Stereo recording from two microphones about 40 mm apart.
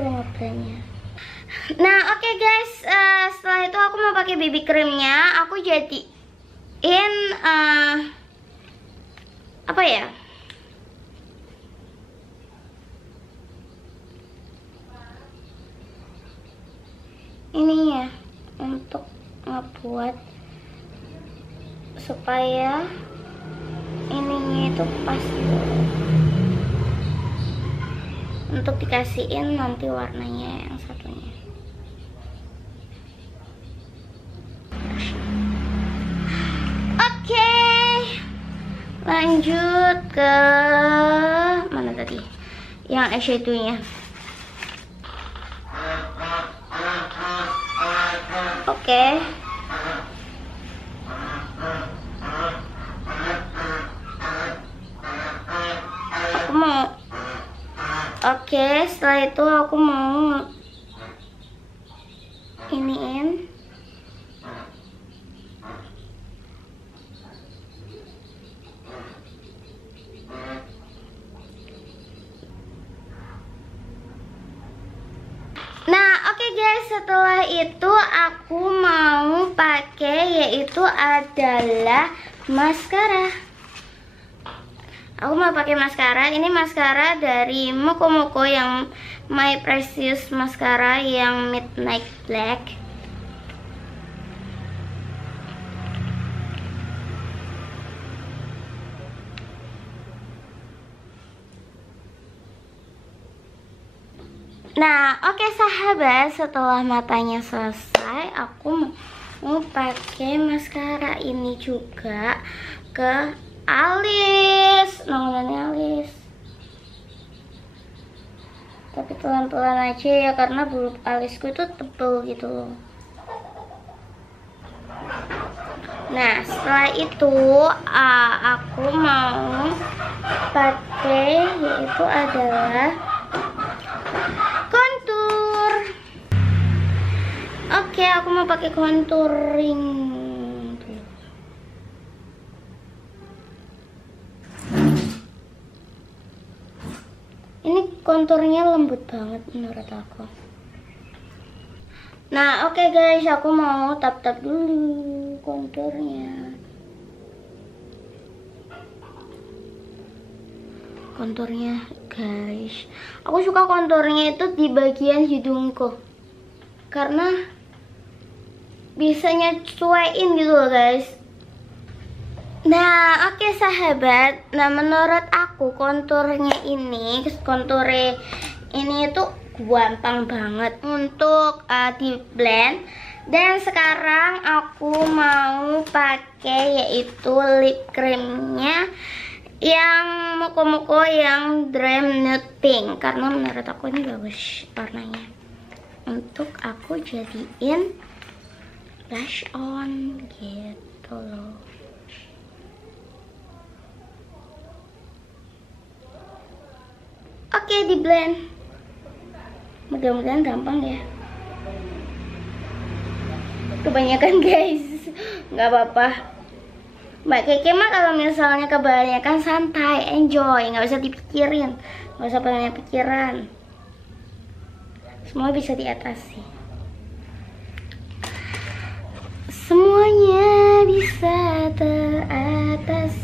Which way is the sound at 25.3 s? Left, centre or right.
Centre.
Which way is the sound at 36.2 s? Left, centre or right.
Centre.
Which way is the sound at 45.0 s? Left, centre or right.
Centre.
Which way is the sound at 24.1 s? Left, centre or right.
Centre.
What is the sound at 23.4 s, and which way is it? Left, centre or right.
Vehicle, centre.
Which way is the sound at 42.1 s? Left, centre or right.
Centre.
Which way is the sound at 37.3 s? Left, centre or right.
Centre.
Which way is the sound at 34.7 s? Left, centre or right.
Centre.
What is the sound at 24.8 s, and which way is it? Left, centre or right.
Speech, left.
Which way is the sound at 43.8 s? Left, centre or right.
Left.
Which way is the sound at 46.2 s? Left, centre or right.
Centre.